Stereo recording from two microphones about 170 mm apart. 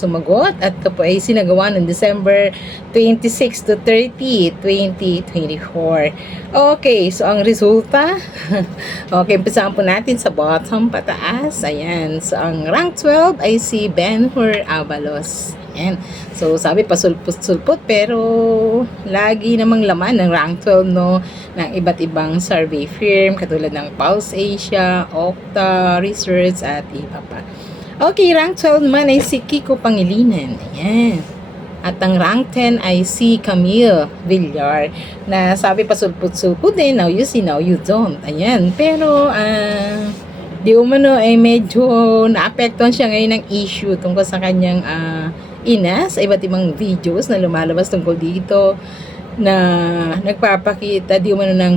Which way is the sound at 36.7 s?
5° right (ahead or behind).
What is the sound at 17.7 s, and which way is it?
Speech, 5° right (ahead or behind).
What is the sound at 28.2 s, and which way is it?
Speech, centre (ahead or behind).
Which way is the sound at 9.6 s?
Centre (ahead or behind).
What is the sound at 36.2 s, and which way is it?
Speech, 25° right (ahead or behind).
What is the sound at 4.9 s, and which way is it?
Speech, 20° left (ahead or behind).